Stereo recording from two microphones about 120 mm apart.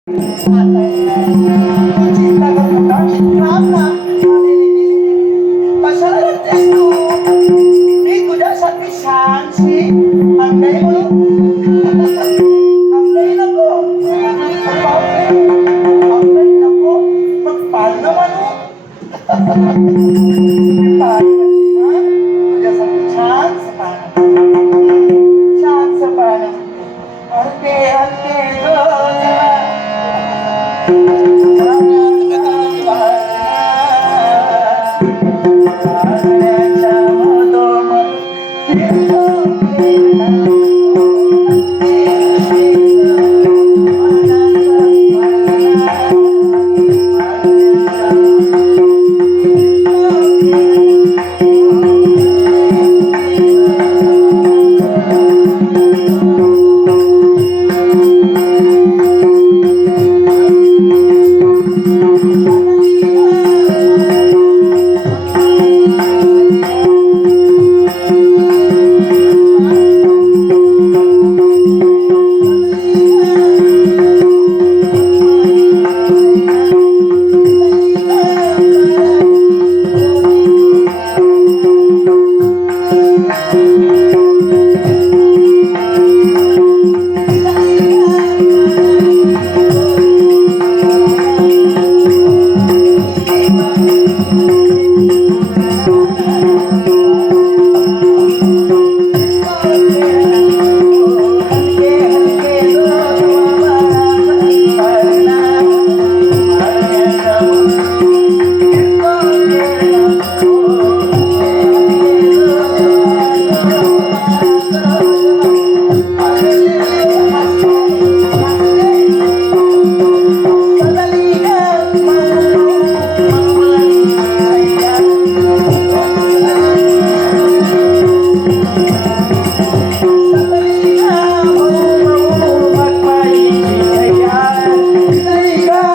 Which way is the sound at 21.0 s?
35° right (ahead or behind).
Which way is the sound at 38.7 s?
40° right (ahead or behind).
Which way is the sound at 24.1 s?
40° right (ahead or behind).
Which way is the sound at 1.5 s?
40° right (ahead or behind).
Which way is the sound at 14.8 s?
40° right (ahead or behind).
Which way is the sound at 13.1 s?
40° right (ahead or behind).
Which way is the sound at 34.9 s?
40° right (ahead or behind).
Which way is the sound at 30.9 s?
40° right (ahead or behind).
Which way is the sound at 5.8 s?
40° right (ahead or behind).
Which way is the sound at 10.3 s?
45° right (ahead or behind).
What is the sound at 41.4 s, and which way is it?
Music, 40° right (ahead or behind).